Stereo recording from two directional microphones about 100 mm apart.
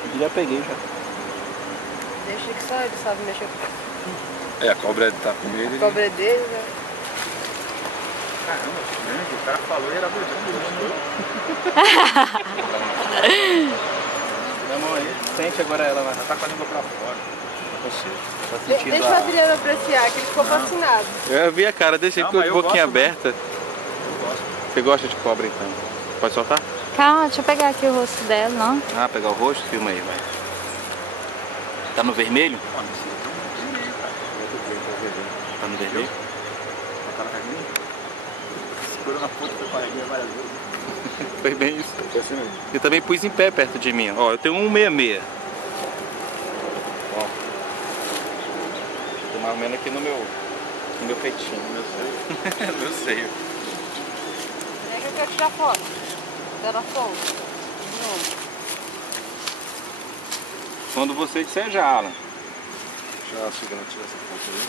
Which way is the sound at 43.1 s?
20° right (ahead or behind).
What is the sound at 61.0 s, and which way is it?
Speech, 10° right (ahead or behind).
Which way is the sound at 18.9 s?
20° left (ahead or behind).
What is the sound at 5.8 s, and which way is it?
Speech, 20° left (ahead or behind).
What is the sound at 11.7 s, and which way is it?
Speech, centre (ahead or behind).